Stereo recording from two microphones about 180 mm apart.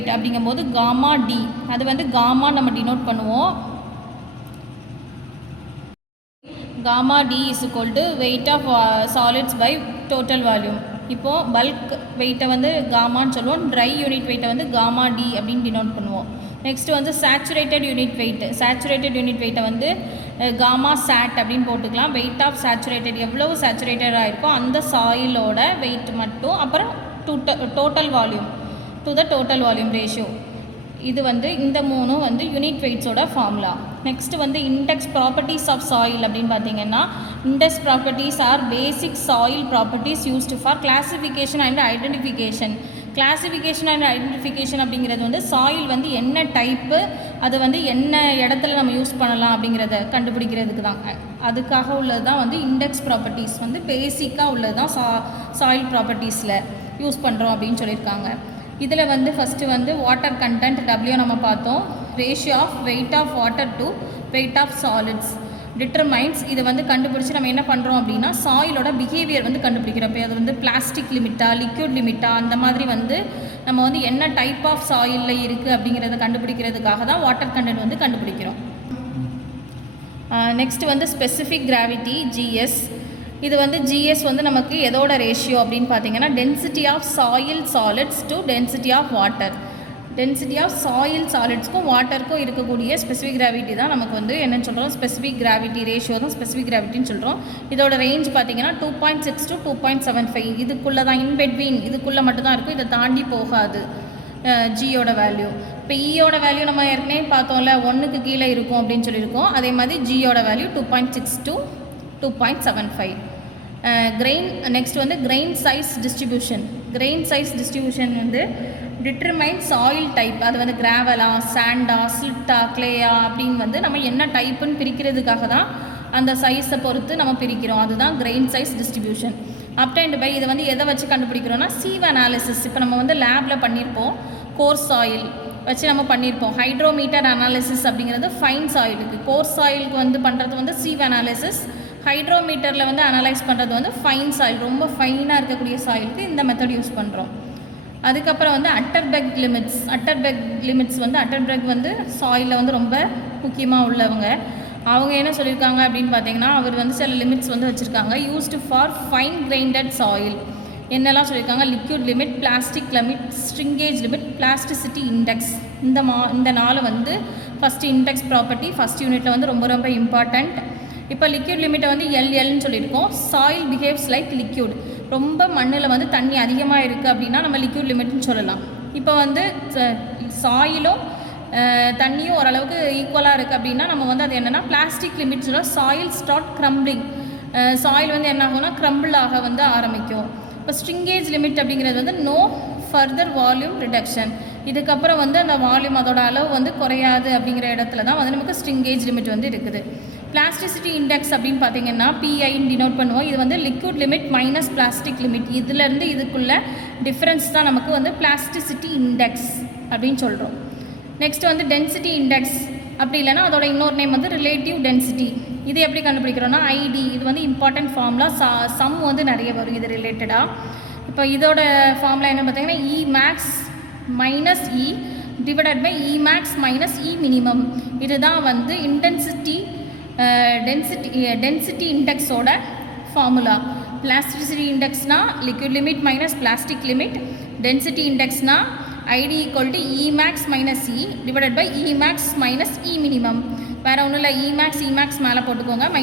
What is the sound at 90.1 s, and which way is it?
A woman's voice, 50° right (ahead or behind).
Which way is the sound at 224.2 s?
55° right (ahead or behind).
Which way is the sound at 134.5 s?
55° right (ahead or behind).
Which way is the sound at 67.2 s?
55° right (ahead or behind).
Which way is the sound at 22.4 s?
45° right (ahead or behind).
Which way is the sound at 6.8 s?
35° right (ahead or behind).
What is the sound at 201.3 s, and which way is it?
A woman's voice, 50° right (ahead or behind).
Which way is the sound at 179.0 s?
50° right (ahead or behind).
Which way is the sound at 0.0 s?
35° right (ahead or behind).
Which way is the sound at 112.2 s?
55° right (ahead or behind).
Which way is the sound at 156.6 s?
50° right (ahead or behind).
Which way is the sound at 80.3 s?
45° right (ahead or behind).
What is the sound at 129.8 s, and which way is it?
A woman's voice, 50° right (ahead or behind).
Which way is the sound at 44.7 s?
40° right (ahead or behind).